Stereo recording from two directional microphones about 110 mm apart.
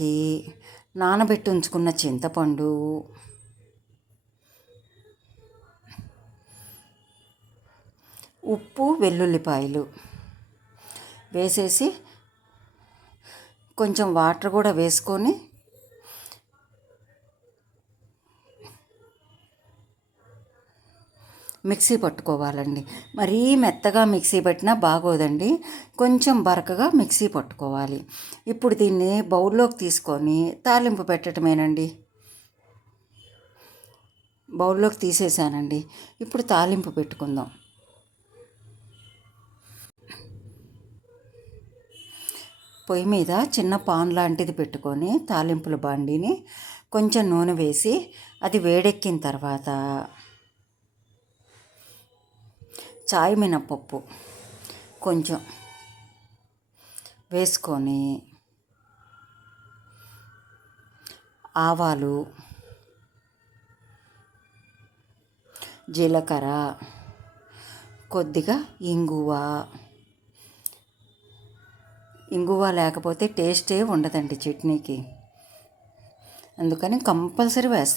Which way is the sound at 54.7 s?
20° right (ahead or behind).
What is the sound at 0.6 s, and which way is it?
Speech, 30° right (ahead or behind).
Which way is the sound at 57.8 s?
30° right (ahead or behind).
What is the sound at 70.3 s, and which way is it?
Clicking, 15° right (ahead or behind).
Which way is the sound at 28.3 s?
25° right (ahead or behind).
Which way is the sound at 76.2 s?
20° right (ahead or behind).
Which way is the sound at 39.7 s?
15° right (ahead or behind).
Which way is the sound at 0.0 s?
30° right (ahead or behind).